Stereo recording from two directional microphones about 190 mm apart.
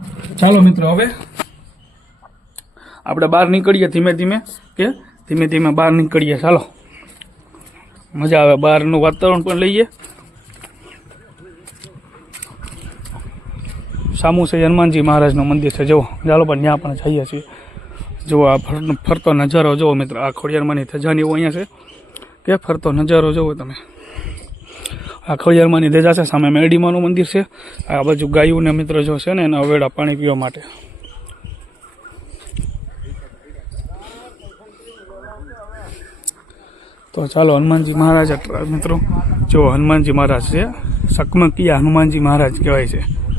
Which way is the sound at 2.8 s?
5° right (ahead or behind).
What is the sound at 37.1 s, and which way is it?
Speech, 25° left (ahead or behind).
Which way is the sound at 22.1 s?
10° left (ahead or behind).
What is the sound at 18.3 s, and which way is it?
A man's voice, 5° right (ahead or behind).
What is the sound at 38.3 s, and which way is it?
Speech, 5° left (ahead or behind).